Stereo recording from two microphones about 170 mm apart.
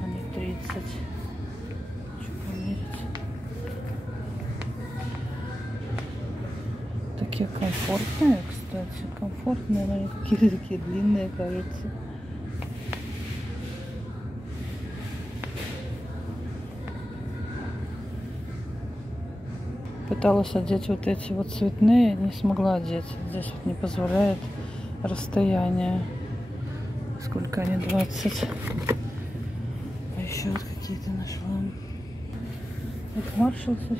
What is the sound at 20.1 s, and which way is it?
Speech, 5° left (ahead or behind).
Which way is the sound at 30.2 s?
15° left (ahead or behind).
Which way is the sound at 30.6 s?
20° left (ahead or behind).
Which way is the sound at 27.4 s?
20° right (ahead or behind).